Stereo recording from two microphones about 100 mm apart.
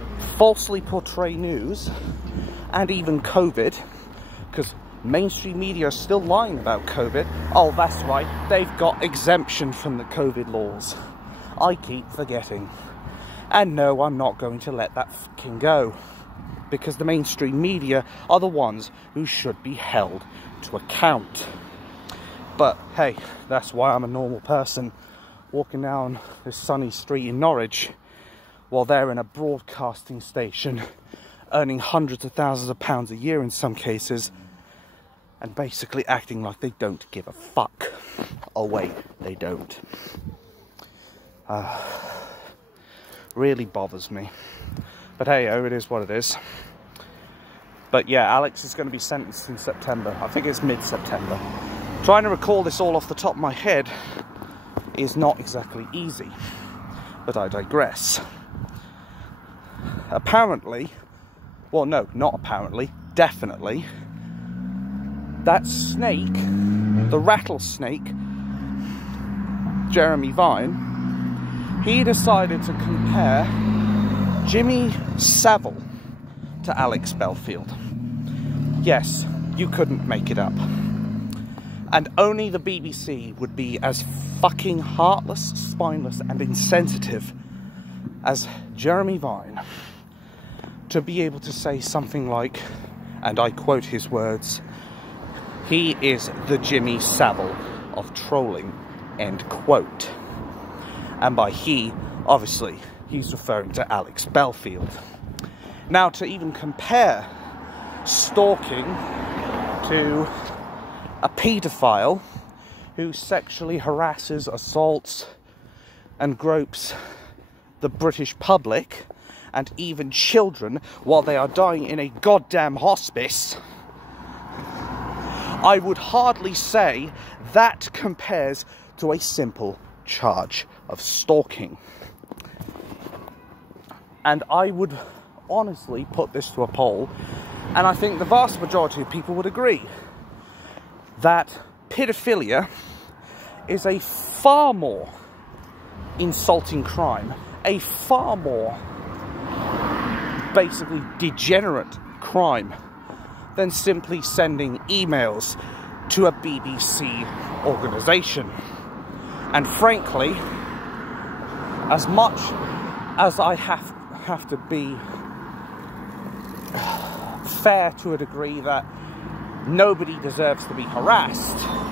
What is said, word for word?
falsely portray news, and even COVID, because mainstream media are still lying about COVID. Oh, that's right, they've got exemption from the COVID laws. I keep forgetting. And no, I'm not going to let that fucking go. Because the mainstream media are the ones who should be held to account. But hey, that's why I'm a normal person walking down this sunny street in Norwich while they're in a broadcasting station earning hundreds of thousands of pounds a year in some cases, and basically acting like they don't give a fuck. Oh wait, they don't. Uh, really bothers me. But hey, oh, it is what it is. But yeah, Alex is going to be sentenced in September. I think it's mid-September. Trying to recall this all off the top of my head is not exactly easy. But I digress. Apparently, well no, not apparently, definitely, that snake, the rattlesnake, Jeremy Vine, he decided to compare Jimmy Savile to Alex Belfield. Yes, you couldn't make it up. And only the B B C would be as fucking heartless, spineless, and insensitive as Jeremy Vine to be able to say something like, and I quote his words, "He is the Jimmy Savile of trolling," end quote. And by he, obviously, he's referring to Alex Belfield. Now, to even compare stalking to a paedophile who sexually harasses, assaults, and gropes the British public, and even children, while they are dying in a goddamn hospice, I would hardly say that compares to a simple charge of stalking. And I would honestly put this to a poll, and I think the vast majority of people would agree, that paedophilia is a far more insulting crime, a far more basically degenerate crime than simply sending emails to a B B C organisation. And frankly, as much as I have, have to be fair to a degree that nobody deserves to be harassed,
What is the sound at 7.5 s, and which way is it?
Speech, 25° left (ahead or behind).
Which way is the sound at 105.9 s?
5° left (ahead or behind).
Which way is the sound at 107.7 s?
15° left (ahead or behind).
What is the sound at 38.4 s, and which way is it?
Speech, centre (ahead or behind).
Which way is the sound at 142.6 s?
30° left (ahead or behind).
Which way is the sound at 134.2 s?
20° left (ahead or behind).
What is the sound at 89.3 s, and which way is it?
Speech, 5° right (ahead or behind).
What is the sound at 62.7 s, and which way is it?
Speech, 5° left (ahead or behind).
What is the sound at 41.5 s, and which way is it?
Gasp, 25° left (ahead or behind).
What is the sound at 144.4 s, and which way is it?
Speech, 10° left (ahead or behind).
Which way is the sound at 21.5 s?
15° left (ahead or behind).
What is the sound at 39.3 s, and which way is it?
Speech, 20° left (ahead or behind).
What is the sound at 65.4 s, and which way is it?
Speech, 20° left (ahead or behind).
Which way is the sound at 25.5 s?
35° left (ahead or behind).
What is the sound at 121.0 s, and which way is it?
Speech, centre (ahead or behind).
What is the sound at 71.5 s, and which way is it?
Speech, 20° left (ahead or behind).